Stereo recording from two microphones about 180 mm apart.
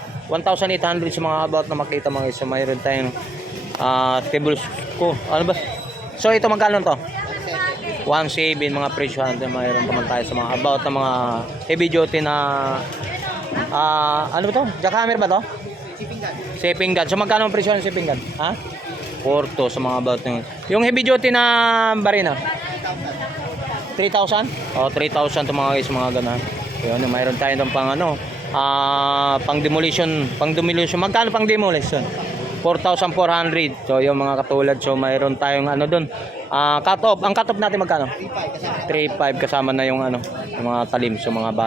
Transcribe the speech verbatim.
one thousand eight hundred sa mga about na makita mga guys. So mayroon tayong uh, tablespoon. Ano ba? So ito magkano to? one seven mga presyo. Mayroon naman tayo sa mga about na mga heavy duty na uh, ano ba to? Jackhammer ba to? Shipping gun. So magkano ang presyo ng shipping gun? Ha? four two sa mga about nyo. Yung heavy duty na barina? three thousand? O, oh, three thousand to mga guys, mga gana. Yun, mayroon tayo itong pang ano, uh, pang demolition, pang demolition. Magkano pang demolition? four thousand four hundred. So, yung mga katulad. So, mayroon tayong ano dun. Uh, cut off. Ang cut off natin magkano? three five kasama na yung ano, yung mga talim. So, mga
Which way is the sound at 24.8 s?
5° right (ahead or behind).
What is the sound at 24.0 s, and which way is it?
Speech, 30° right (ahead or behind).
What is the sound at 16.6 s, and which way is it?
A man's voice, 5° right (ahead or behind).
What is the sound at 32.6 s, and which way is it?
Speech, 5° right (ahead or behind).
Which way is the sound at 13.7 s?
10° right (ahead or behind).